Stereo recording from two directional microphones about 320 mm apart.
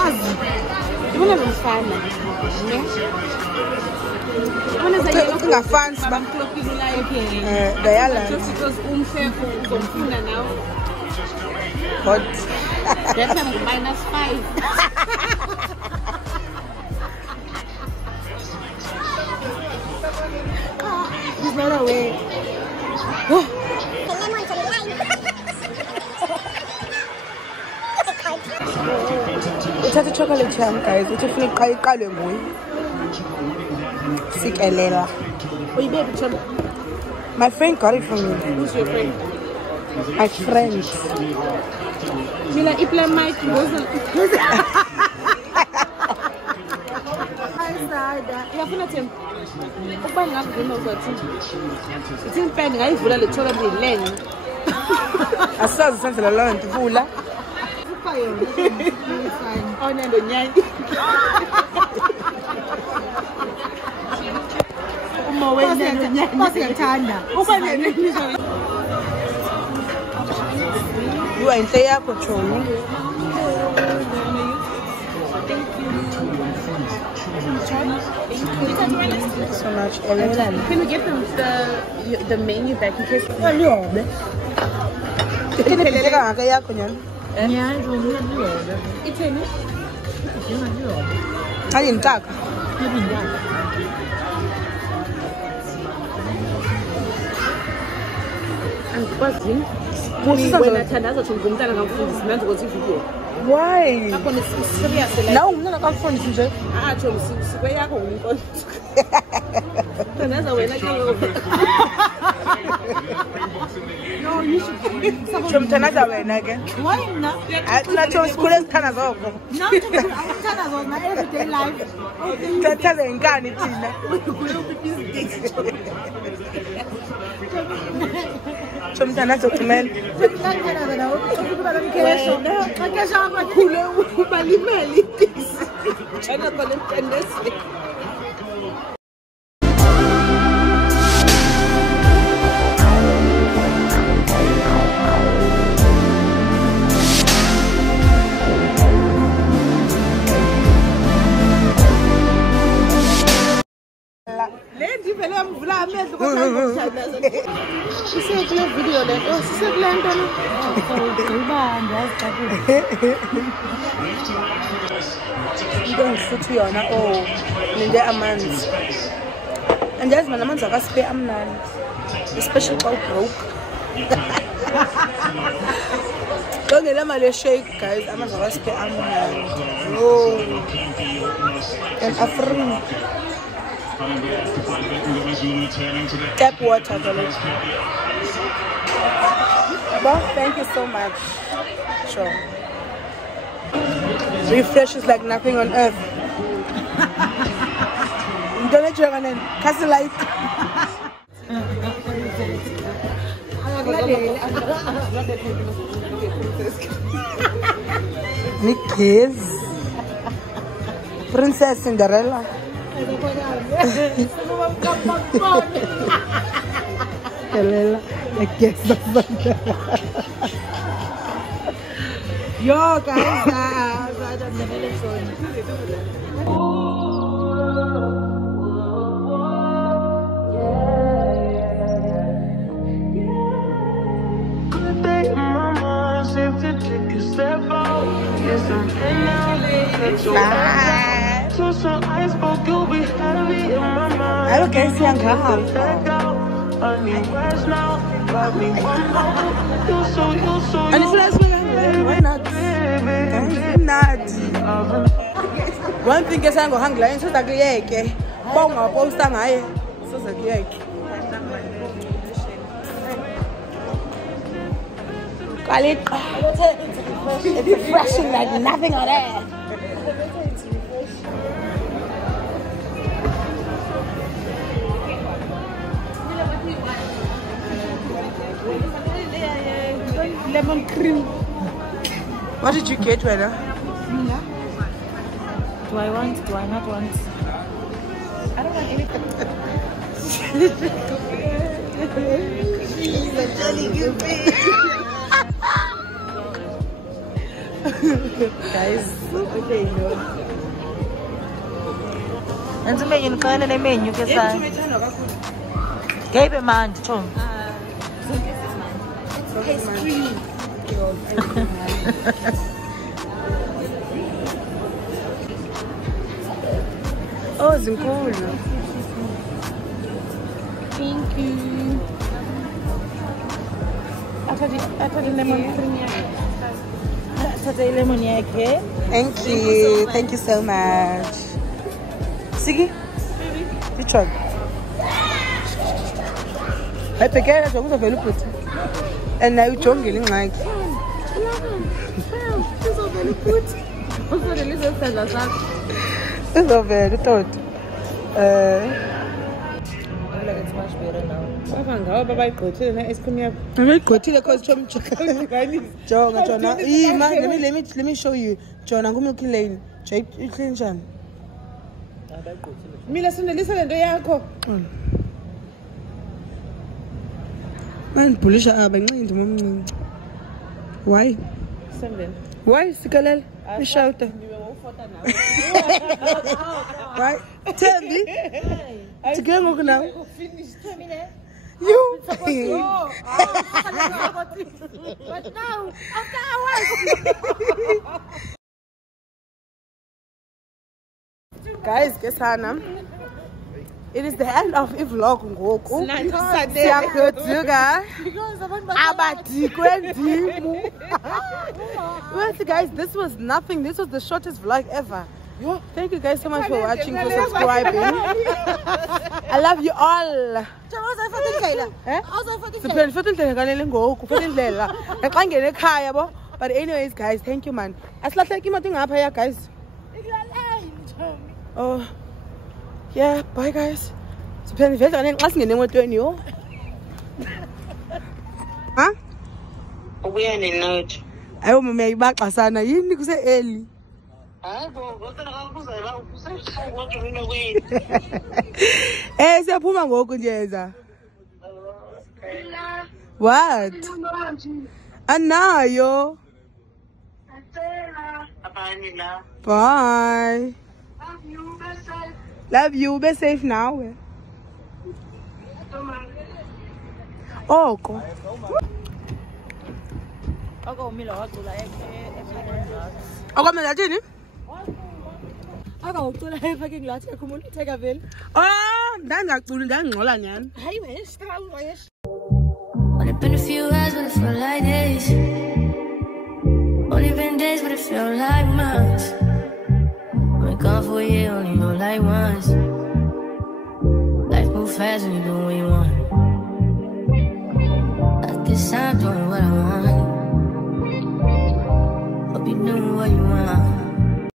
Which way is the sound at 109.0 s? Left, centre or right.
Centre.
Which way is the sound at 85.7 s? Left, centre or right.
Centre.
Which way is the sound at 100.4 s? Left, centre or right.
Centre.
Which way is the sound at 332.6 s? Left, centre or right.
Centre.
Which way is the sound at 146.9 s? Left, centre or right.
Centre.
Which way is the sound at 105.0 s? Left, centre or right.
Centre.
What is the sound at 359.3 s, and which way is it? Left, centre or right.
A woman's voice, centre.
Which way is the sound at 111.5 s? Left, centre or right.
Centre.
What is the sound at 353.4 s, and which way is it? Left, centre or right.
A woman's voice, right.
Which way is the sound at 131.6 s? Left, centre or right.
Centre.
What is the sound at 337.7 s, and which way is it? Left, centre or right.
A woman's voice, centre.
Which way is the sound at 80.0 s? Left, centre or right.
Centre.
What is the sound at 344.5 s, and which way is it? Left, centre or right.
Speech, centre.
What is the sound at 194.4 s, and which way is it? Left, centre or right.
Speech, centre.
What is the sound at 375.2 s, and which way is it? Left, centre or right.
Speech, centre.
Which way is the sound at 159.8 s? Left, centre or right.
Centre.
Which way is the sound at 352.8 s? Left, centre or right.
Right.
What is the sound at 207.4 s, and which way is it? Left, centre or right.
Music, centre.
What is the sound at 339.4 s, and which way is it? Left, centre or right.
A woman's voice, centre.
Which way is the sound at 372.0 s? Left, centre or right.
Right.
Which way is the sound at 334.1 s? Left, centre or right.
Centre.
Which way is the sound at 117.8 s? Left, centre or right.
Centre.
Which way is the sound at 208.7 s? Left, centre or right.
Centre.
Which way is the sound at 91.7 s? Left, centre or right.
Centre.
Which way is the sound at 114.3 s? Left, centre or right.
Centre.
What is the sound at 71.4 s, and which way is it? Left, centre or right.
Speech, centre.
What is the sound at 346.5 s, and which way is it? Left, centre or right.
Speech, centre.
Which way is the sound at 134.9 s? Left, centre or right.
Centre.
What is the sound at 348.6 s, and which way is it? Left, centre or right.
A woman's voice, centre.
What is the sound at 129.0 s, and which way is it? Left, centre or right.
Speech, centre.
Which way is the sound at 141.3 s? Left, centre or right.
Centre.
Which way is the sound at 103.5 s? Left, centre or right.
Centre.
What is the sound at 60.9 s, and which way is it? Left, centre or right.
Speech, centre.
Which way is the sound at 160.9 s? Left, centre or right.
Centre.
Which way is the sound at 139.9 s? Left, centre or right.
Centre.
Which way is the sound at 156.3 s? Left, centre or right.
Centre.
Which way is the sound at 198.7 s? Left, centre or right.
Centre.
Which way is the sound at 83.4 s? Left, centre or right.
Centre.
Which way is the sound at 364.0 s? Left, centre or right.
Right.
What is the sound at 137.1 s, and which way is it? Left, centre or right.
A man's voice, centre.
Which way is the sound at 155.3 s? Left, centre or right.
Centre.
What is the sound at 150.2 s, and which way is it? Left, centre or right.
Music, centre.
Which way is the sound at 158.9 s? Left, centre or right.
Centre.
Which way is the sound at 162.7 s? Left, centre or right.
Centre.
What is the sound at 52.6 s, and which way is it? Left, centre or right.
Speech, centre.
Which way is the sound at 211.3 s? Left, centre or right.
Centre.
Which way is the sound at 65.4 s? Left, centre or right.
Centre.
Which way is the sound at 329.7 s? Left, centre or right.
Centre.